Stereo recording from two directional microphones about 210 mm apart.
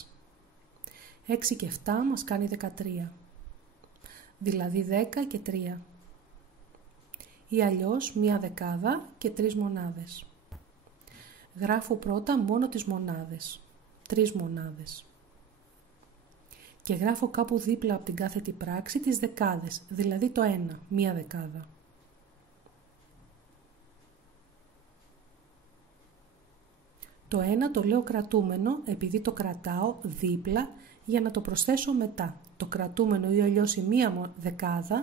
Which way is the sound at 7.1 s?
45° right (ahead or behind).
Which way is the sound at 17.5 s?
45° right (ahead or behind).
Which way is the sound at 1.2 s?
45° right (ahead or behind).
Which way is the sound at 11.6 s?
45° right (ahead or behind).